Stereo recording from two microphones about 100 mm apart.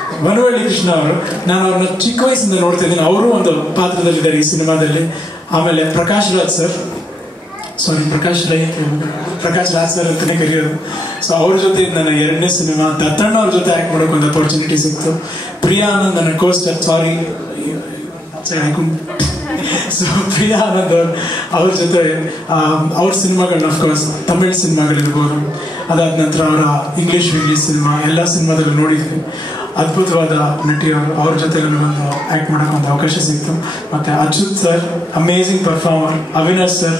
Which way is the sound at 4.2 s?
40° left (ahead or behind).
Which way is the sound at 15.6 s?
45° left (ahead or behind).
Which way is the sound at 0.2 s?
45° left (ahead or behind).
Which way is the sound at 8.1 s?
45° left (ahead or behind).